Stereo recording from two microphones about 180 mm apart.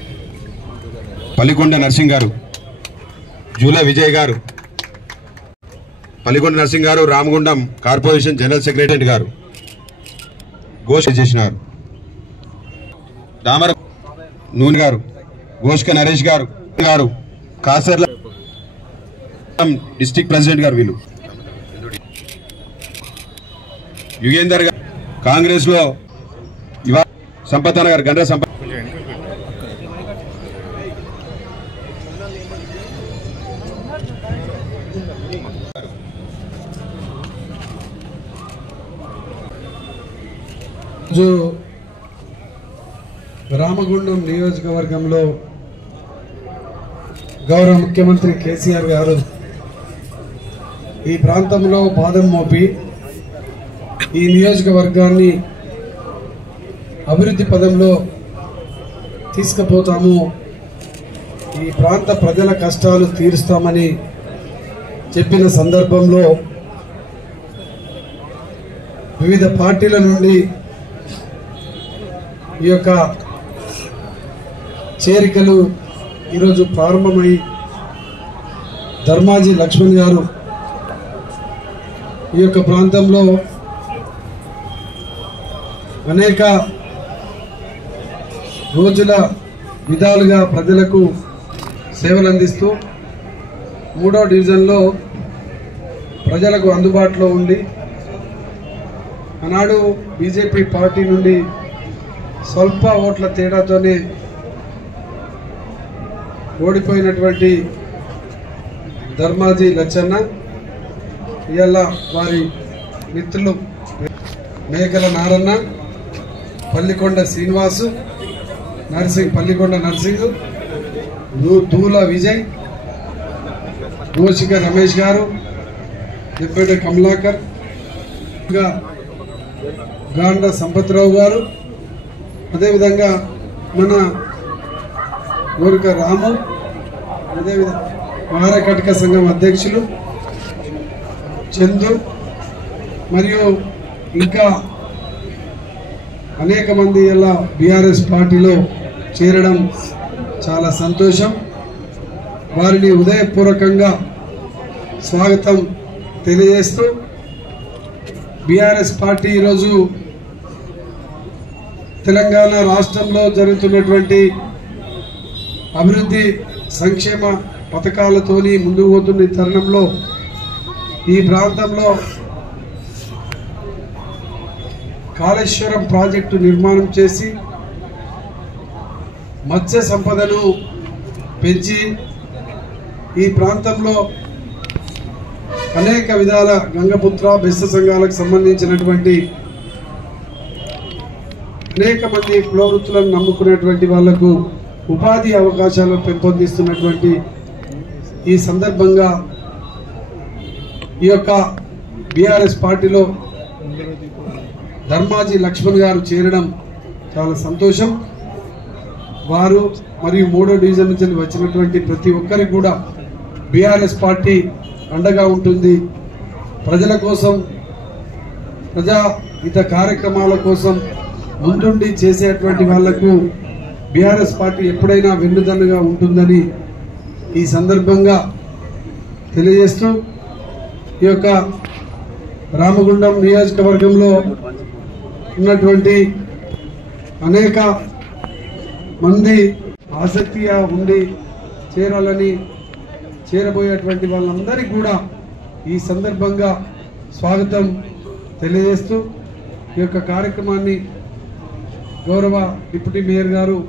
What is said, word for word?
Pallikonda nursing గారు, జూల విజయ్ గారు, Pallikonda nursing గారు రామగుండం కార్పొరేషన్ జనరల్ సెక్రటరీ గారు ఘోషణ చేసినారు. దామర నూనె గారు, ఘోష్క నరేష్ గారు గారు కాసర్ల డిస్ట్రిక్ట్ ప్రెసిడెంట్ గారు, వీళ్ళు యుగేందర్ గారు కాంగ్రెస్ లో ఇవాళ సంపత్ గారు గండ్ర సంపత్ రామగుండం నియోజకవర్గంలో గౌరవ ముఖ్యమంత్రి కేసీఆర్ గారు ఈ ప్రాంతంలో పాదం మోపి ఈ నియోజకవర్గాన్ని అభివృద్ధి పదంలో తీసుకుపోతాము, ఈ ప్రాంత ప్రజల కష్టాలు తీరుస్తామని చెప్పిన సందర్భంలో వివిధ పార్టీల నుండి ఈ యొక్క చేరికలు ఈరోజు ప్రారంభమై ధర్మాజీ లక్ష్మణ్ గారు ఈ యొక్క ప్రాంతంలో అనేక రోజుల విధాలుగా ప్రజలకు సేవలు అందిస్తూ మూడో డివిజన్లో ప్రజలకు అందుబాటులో ఉండి ఆనాడు బీజేపీ పార్టీ నుండి స్వల్ప ఓట్ల తేడాతోనే ఓడిపోయినటువంటి ధర్మాజీ లచ్చన్న ఇవాళ వారి మిత్రులు మేకల నారన్న, పల్లికొండ శ్రీనివాసు, నర్సింగ్ పల్లికొండ నర్సింగ్, దూల విజయ్, ఘోషిక రమేష్ గారు, డిప్యూటీ కమలాకర్, గాండ్ర సంపత్రావు గారు, అదేవిధంగా మన గోరిక రాము, అదేవిధంగా వారకటక సంఘం అధ్యక్షులు చందు మరియు ఇంకా అనేక మంది ఇలా బీఆర్ఎస్ పార్టీలో చేరడం చాలా సంతోషం. వారిని ఉదయపూర్వకంగా స్వాగతం తెలియజేస్తూ బీఆర్ఎస్ పార్టీ ఈరోజు తెలంగాణ రాష్ట్రంలో జరుగుతున్నటువంటి అభివృద్ధి సంక్షేమ పథకాలతోని ముందుకు పోతున్న తరుణంలో ఈ ప్రాంతంలో కాళేశ్వరం ప్రాజెక్టు నిర్మాణం చేసి మత్స్య సంపదను పెంచి ఈ ప్రాంతంలో అనేక విధాల గంగపుత్ర బెస్త సంఘాలకు సంబంధించినటువంటి అనేక మంది కుల వృత్తులను నమ్ముకునేటువంటి వాళ్లకు ఉపాధి అవకాశాలు పెంపొందిస్తున్నటువంటి ఈ సందర్భంగా ఈ యొక్క బీఆర్ఎస్ పార్టీలో ధర్మాజీ లక్ష్మణ్ గారు చేరడం చాలా సంతోషం. వారు మరియు మూడో డివిజన్ నుంచి వచ్చినటువంటి ప్రతి ఒక్కరికి కూడా బీఆర్ఎస్ పార్టీ అండగా ఉంటుంది. ప్రజల కోసం, ప్రజాహిత కార్యక్రమాల కోసం ముందుండి చేసేటువంటి వాళ్లకు బీఆర్ఎస్ పార్టీ ఎప్పుడైనా వెన్నుదన్నుగా ఉంటుందని ఈ సందర్భంగా తెలియజేస్తూ ఈ యొక్క రామగుండం నియోజకవర్గంలో ఉన్నటువంటి అనేక మంది ఆసక్తిగా ఉండి చేరాలని చేరబోయేటువంటి వాళ్ళందరికీ కూడా ఈ సందర్భంగా స్వాగతం తెలియజేస్తూ ఈ యొక్క కార్యక్రమాన్ని గౌరవ డిప్యూటీ మేయర్ గారు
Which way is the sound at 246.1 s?
60° left (ahead or behind).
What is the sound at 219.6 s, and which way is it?
A man's voice, 55° left (ahead or behind).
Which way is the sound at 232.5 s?
55° left (ahead or behind).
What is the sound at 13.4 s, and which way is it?
A man's voice, 35° left (ahead or behind).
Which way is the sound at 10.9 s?
35° left (ahead or behind).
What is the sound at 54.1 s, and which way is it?
A man's voice, 45° left (ahead or behind).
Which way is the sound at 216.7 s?
55° left (ahead or behind).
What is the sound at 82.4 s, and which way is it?
A man's voice, 40° left (ahead or behind).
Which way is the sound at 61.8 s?
45° left (ahead or behind).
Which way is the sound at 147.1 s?
55° left (ahead or behind).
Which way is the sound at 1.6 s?
55° left (ahead or behind).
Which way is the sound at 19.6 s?
55° left (ahead or behind).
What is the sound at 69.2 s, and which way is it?
A man's voice, 45° left (ahead or behind).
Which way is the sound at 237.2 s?
50° left (ahead or behind).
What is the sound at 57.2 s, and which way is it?
A man's voice, 45° left (ahead or behind).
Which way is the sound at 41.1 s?
40° left (ahead or behind).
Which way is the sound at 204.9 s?
60° left (ahead or behind).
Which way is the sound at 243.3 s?
60° left (ahead or behind).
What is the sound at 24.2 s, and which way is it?
A man's voice, 45° left (ahead or behind).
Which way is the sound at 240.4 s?
55° left (ahead or behind).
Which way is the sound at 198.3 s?
55° left (ahead or behind).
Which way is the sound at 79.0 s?
45° left (ahead or behind).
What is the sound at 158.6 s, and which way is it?
A man's voice, 60° left (ahead or behind).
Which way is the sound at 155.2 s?
55° left (ahead or behind).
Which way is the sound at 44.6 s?
45° left (ahead or behind).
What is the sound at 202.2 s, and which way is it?
A man's voice, 55° left (ahead or behind).